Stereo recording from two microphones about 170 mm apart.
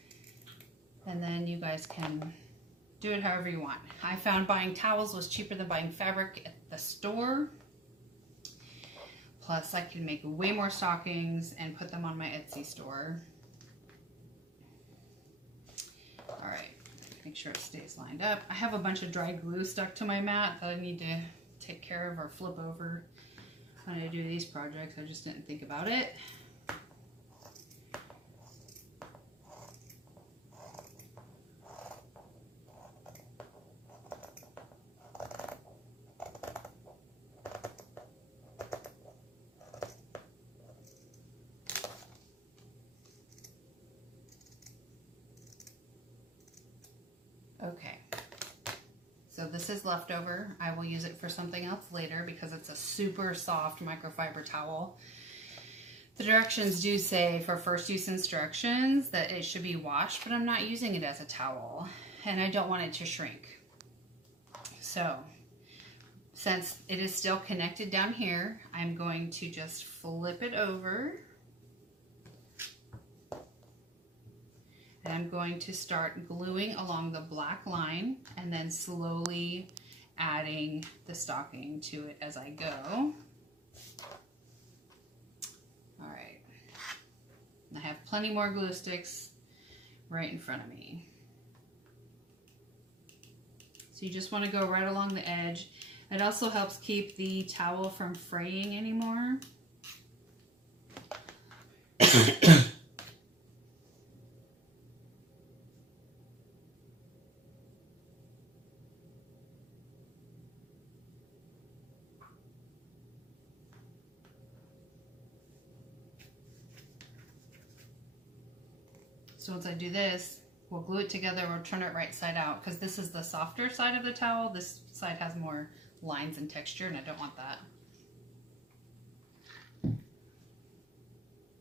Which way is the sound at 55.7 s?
40° right (ahead or behind).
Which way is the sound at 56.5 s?
40° right (ahead or behind).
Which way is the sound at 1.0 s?
35° right (ahead or behind).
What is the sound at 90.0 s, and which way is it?
Speech, 35° right (ahead or behind).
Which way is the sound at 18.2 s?
40° right (ahead or behind).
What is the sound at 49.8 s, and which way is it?
Speech, 45° right (ahead or behind).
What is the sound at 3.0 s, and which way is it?
A woman's voice, 40° right (ahead or behind).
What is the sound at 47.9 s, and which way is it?
Dishes, 40° right (ahead or behind).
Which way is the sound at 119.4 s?
40° right (ahead or behind).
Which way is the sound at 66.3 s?
40° right (ahead or behind).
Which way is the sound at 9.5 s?
45° right (ahead or behind).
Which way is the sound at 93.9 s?
30° right (ahead or behind).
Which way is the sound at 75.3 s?
40° right (ahead or behind).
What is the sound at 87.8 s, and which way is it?
Speech, 40° right (ahead or behind).